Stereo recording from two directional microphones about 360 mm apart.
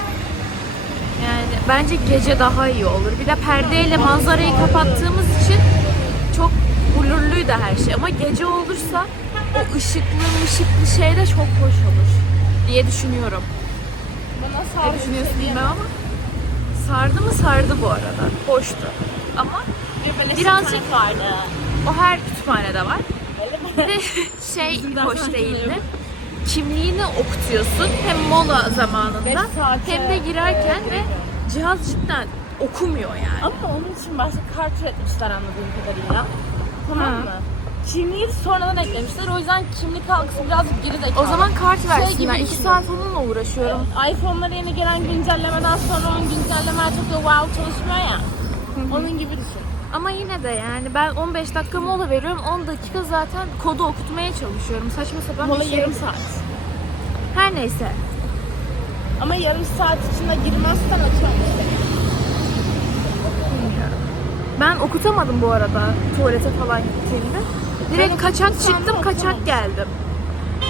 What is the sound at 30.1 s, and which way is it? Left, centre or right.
A woman's voice, centre.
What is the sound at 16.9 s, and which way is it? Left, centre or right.
Speech, centre.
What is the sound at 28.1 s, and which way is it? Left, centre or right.
A woman's voice, centre.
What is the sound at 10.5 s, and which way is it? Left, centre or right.
Speech, centre.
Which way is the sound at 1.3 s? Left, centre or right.
Centre.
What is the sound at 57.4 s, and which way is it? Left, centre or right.
A woman's voice, centre.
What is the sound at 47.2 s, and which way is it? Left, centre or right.
A woman's voice, centre.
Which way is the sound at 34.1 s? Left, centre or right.
Centre.